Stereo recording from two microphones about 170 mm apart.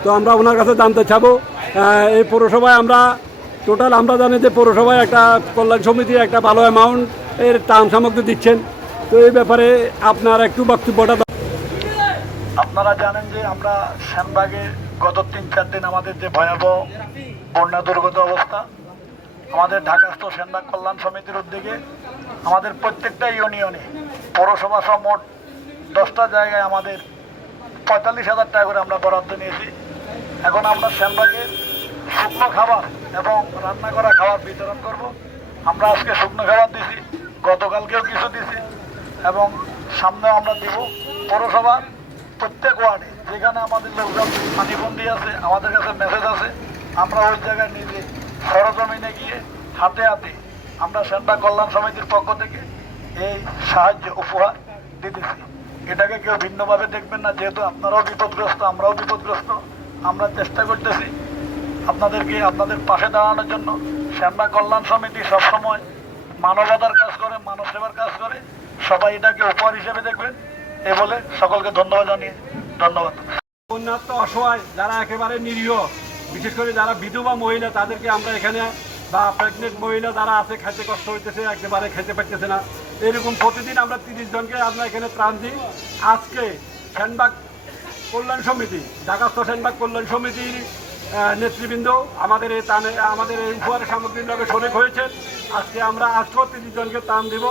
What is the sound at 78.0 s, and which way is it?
A man's voice, 5° right (ahead or behind).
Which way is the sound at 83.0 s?
5° right (ahead or behind).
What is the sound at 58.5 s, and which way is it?
Speech, 15° right (ahead or behind).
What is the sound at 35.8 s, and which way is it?
Speech, 10° right (ahead or behind).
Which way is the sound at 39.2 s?
20° right (ahead or behind).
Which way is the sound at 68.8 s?
5° right (ahead or behind).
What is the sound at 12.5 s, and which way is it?
Speech, 10° right (ahead or behind).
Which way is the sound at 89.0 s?
10° right (ahead or behind).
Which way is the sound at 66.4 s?
10° right (ahead or behind).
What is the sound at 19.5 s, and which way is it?
Speech, 10° right (ahead or behind).